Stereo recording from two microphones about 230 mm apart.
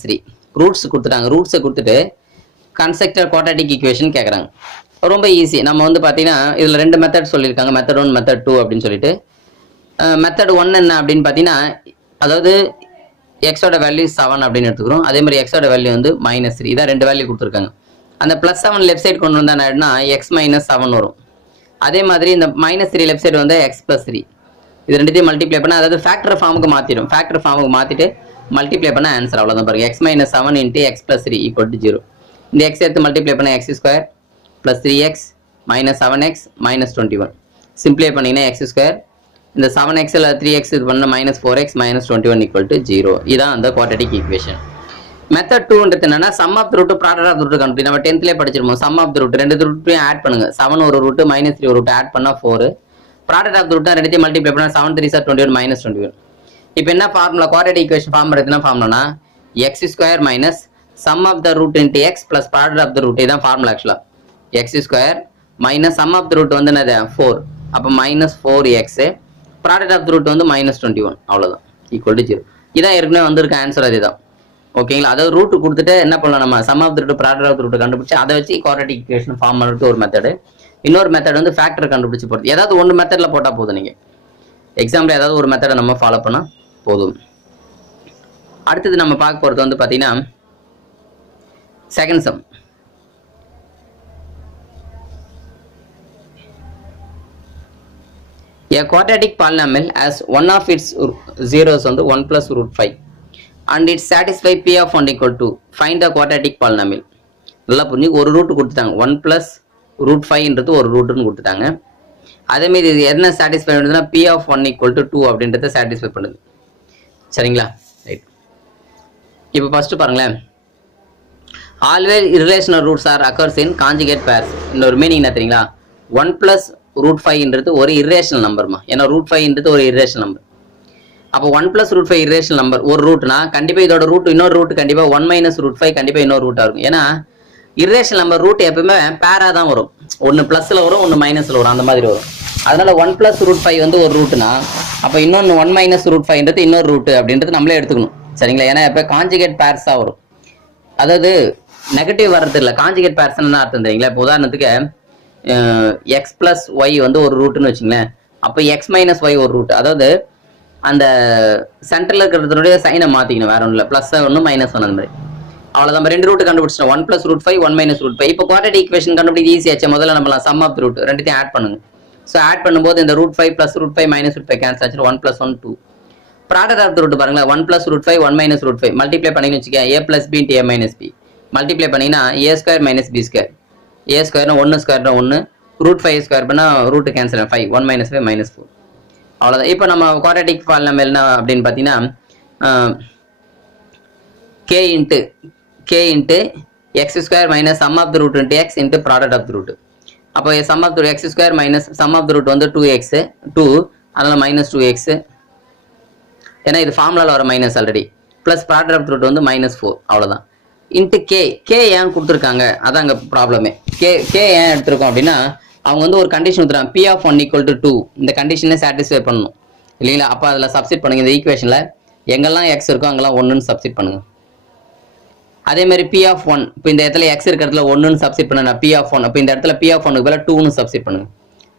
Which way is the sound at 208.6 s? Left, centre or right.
Right.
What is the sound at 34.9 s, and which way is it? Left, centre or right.
Speech, right.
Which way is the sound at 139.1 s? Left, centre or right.
Right.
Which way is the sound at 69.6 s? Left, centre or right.
Right.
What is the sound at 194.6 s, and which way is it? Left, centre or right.
Speech, right.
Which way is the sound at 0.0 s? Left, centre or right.
Right.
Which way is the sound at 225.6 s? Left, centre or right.
Right.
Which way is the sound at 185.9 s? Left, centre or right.
Right.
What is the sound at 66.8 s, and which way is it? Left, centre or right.
Speech, right.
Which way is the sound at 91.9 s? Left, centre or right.
Right.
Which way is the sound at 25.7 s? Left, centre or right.
Right.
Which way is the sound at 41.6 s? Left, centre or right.
Right.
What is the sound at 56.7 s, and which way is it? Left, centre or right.
Speech, right.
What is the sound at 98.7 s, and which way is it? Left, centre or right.
Speech, right.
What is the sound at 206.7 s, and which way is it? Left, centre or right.
A man's voice, right.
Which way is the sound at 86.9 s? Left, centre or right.
Right.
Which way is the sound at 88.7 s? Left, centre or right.
Right.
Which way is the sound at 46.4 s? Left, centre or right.
Right.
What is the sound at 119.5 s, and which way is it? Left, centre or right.
Speech, right.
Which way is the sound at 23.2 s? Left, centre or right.
Right.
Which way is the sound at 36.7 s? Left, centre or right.
Right.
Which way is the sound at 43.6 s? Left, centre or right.
Right.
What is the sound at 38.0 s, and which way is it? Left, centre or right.
Speech, right.